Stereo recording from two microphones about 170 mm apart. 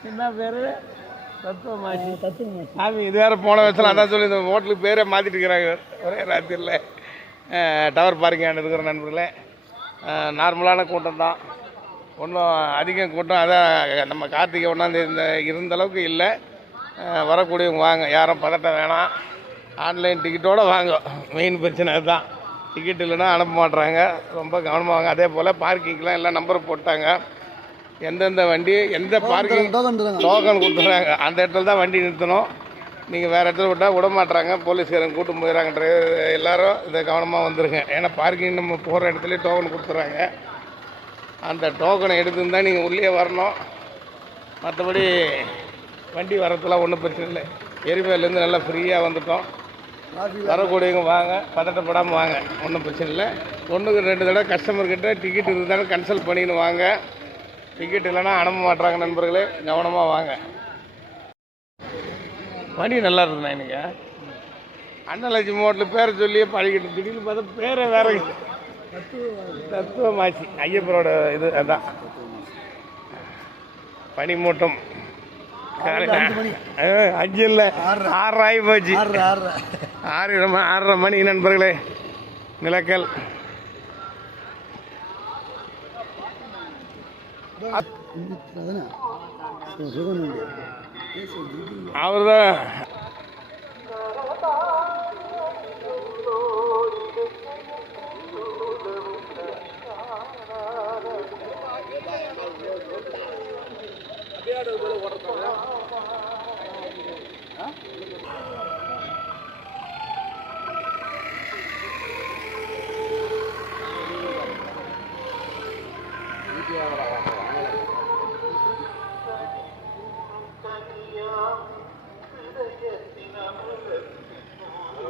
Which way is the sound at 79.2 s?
25° right (ahead or behind).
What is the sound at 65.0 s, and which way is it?
Speech, centre (ahead or behind).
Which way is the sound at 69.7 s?
10° right (ahead or behind).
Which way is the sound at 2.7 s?
15° right (ahead or behind).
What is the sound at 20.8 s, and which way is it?
A man's voice, centre (ahead or behind).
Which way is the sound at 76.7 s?
15° right (ahead or behind).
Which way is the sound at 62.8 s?
Centre (ahead or behind).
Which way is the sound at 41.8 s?
Centre (ahead or behind).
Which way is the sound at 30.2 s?
Centre (ahead or behind).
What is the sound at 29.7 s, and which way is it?
A man's voice, 25° right (ahead or behind).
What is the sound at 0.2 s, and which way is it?
Speech, 10° right (ahead or behind).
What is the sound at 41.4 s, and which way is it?
A man's voice, centre (ahead or behind).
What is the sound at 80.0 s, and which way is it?
A man's voice, 10° right (ahead or behind).